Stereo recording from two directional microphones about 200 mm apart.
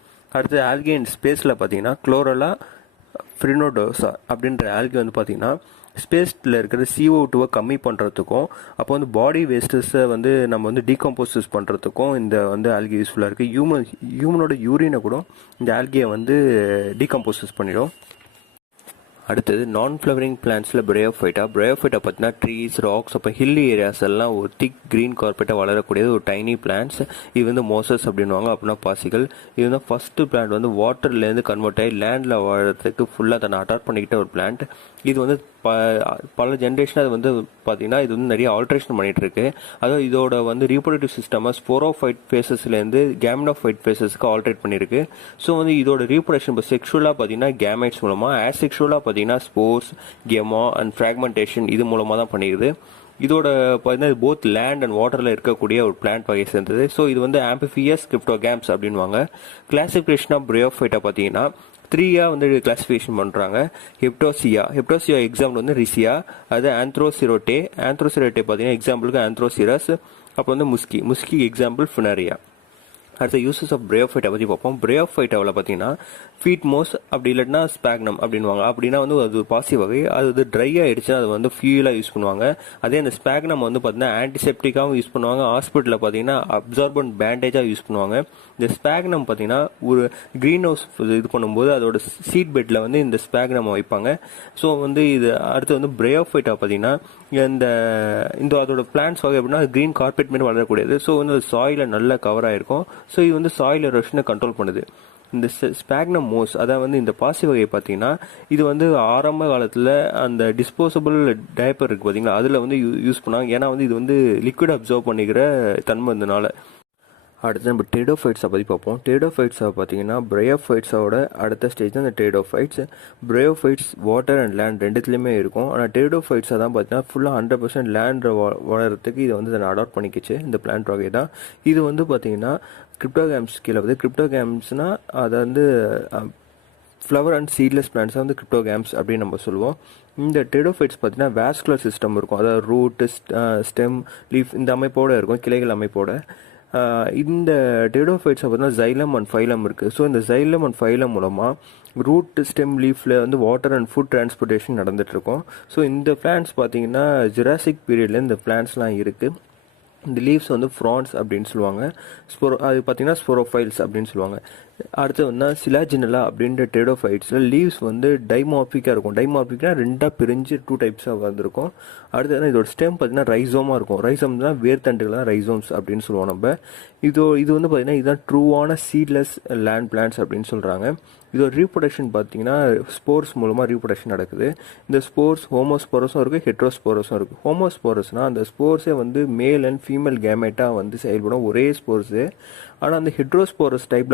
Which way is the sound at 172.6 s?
50° left (ahead or behind).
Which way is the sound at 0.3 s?
50° left (ahead or behind).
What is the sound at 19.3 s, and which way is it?
Speech, 45° left (ahead or behind).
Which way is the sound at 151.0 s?
40° left (ahead or behind).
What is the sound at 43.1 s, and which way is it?
Speech, 45° left (ahead or behind).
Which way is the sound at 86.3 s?
50° left (ahead or behind).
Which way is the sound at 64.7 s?
45° left (ahead or behind).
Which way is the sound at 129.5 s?
45° left (ahead or behind).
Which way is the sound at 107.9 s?
50° left (ahead or behind).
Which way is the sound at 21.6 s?
45° left (ahead or behind).